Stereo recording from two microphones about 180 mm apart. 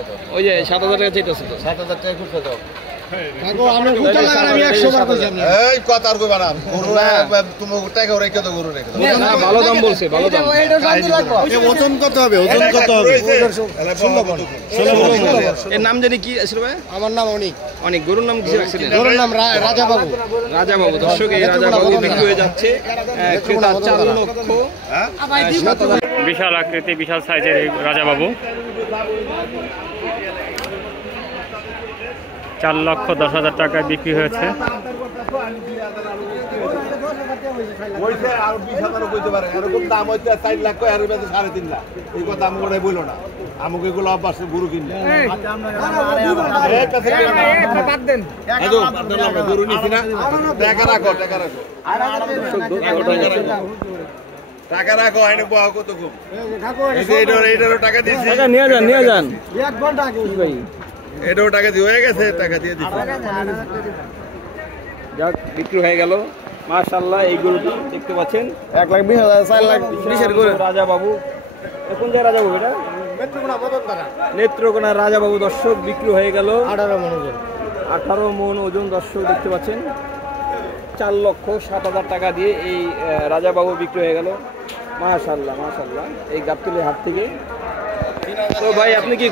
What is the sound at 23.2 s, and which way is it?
Speech, 55° right (ahead or behind).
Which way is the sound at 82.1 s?
5° right (ahead or behind).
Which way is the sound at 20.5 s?
60° right (ahead or behind).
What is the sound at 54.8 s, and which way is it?
A man's voice, 90° left.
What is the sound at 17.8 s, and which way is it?
Speech, 60° right (ahead or behind).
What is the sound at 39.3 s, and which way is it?
Speech, 30° left (ahead or behind).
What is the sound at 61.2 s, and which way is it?
A man's voice, 90° left.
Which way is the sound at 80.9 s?
25° right (ahead or behind).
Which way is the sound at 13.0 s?
80° left.